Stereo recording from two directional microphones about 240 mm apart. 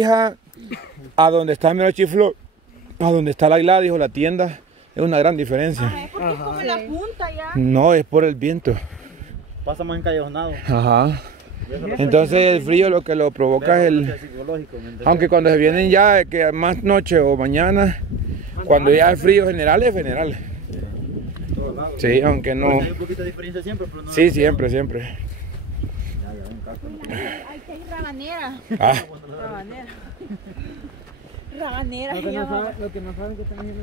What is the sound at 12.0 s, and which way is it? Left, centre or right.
Speech, right.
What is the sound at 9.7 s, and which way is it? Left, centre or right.
Speech, right.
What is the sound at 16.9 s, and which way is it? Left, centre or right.
Speech, right.